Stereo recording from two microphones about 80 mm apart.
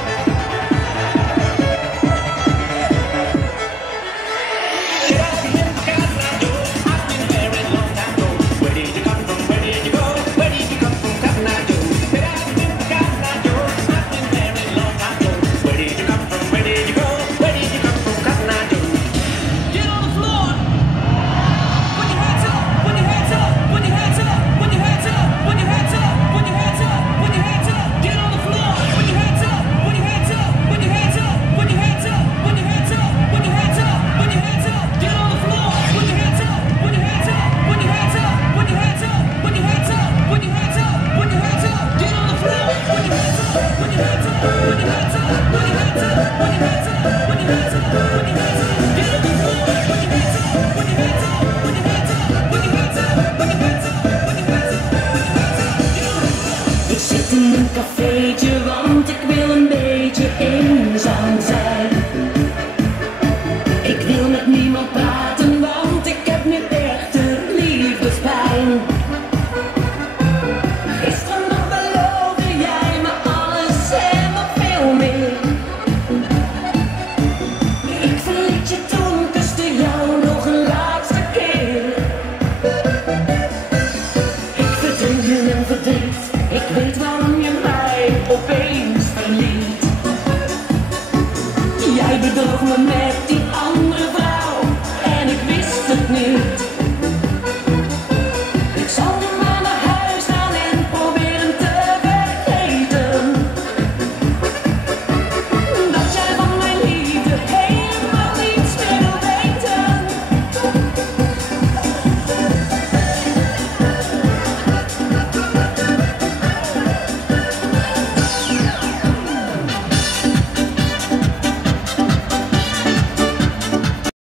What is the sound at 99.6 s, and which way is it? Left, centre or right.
Music, centre.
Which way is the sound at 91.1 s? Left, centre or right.
Centre.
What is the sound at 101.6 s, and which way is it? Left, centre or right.
Music of asia, centre.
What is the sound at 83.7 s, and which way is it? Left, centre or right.
Music, centre.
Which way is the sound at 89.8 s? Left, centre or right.
Centre.